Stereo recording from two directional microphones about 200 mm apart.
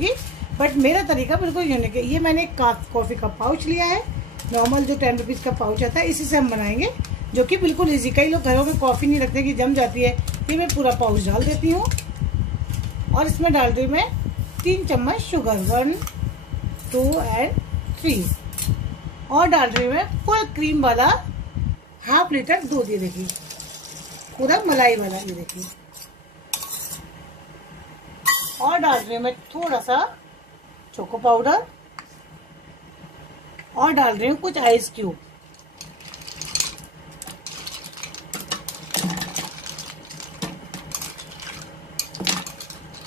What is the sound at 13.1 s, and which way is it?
Speech, 30° right (ahead or behind).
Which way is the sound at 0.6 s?
35° right (ahead or behind).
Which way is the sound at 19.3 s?
25° right (ahead or behind).